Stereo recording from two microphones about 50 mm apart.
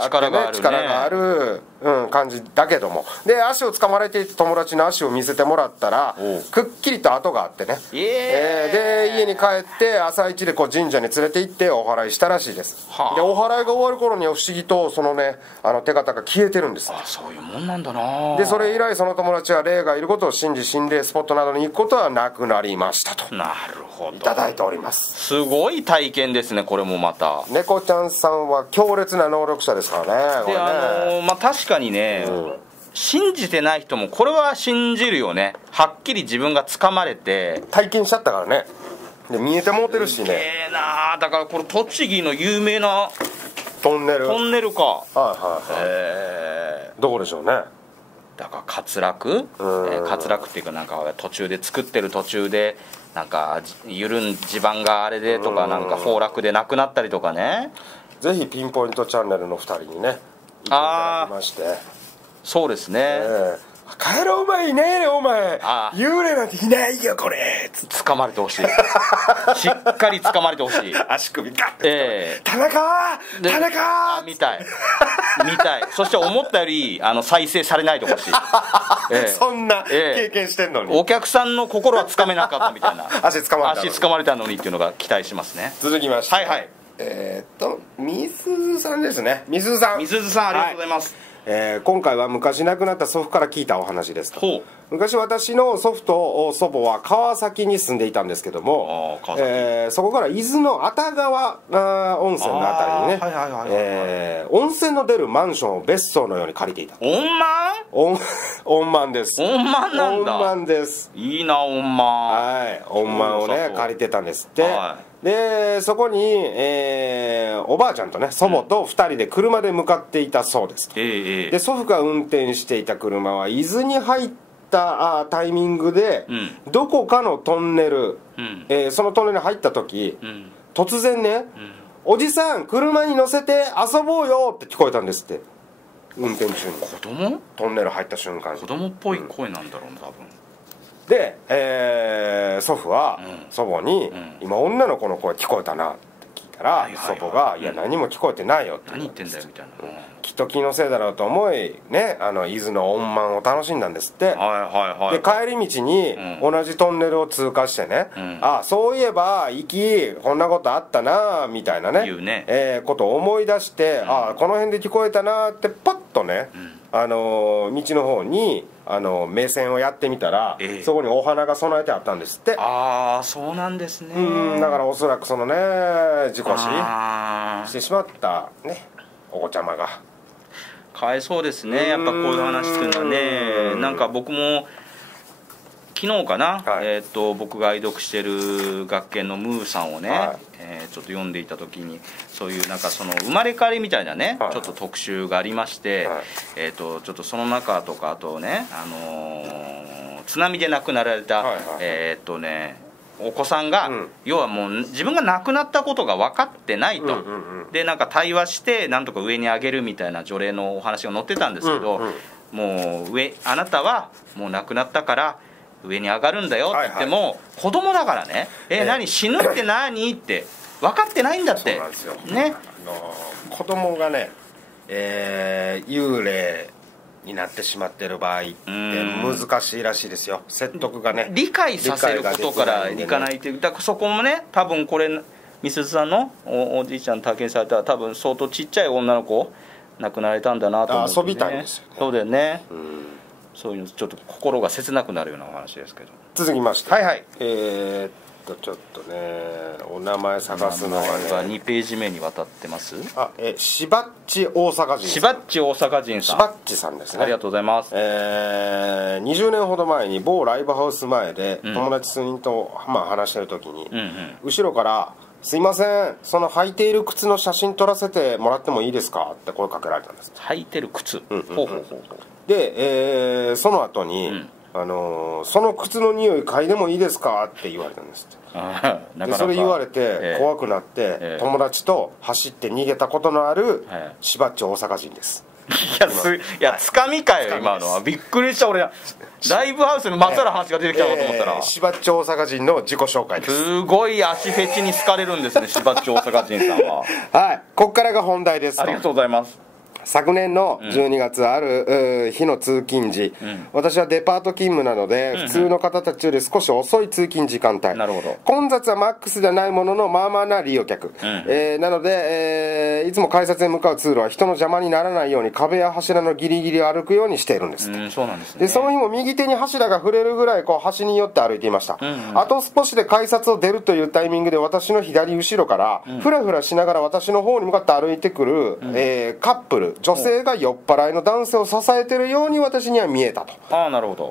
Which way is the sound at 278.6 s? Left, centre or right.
Right.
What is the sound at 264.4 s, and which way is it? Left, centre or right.
Speech, left.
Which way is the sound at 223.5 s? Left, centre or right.
Left.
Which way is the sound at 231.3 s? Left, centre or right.
Centre.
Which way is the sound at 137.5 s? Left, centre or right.
Left.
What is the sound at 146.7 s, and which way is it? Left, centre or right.
Speech, left.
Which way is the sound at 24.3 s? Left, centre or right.
Left.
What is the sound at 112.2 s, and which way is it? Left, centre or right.
Speech, left.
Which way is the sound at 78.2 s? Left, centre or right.
Left.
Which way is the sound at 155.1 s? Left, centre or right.
Left.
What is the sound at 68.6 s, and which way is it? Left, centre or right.
Speech, left.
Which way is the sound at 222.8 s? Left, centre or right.
Left.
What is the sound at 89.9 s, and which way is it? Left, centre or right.
Speech, centre.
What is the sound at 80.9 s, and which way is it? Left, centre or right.
Speech, centre.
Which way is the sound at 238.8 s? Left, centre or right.
Centre.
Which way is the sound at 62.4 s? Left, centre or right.
Centre.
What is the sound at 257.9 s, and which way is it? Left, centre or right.
Mantra, left.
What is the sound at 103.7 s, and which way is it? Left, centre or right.
Speech, left.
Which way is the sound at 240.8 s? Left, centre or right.
Left.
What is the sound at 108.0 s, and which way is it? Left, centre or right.
Speech, left.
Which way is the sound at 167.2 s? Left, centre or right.
Left.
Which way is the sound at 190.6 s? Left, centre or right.
Centre.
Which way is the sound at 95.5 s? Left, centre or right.
Left.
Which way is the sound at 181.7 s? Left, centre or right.
Centre.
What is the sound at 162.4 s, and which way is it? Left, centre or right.
Speech, left.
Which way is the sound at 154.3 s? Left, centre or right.
Centre.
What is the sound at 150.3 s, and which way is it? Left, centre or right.
Speech, left.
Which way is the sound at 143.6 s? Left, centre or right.
Left.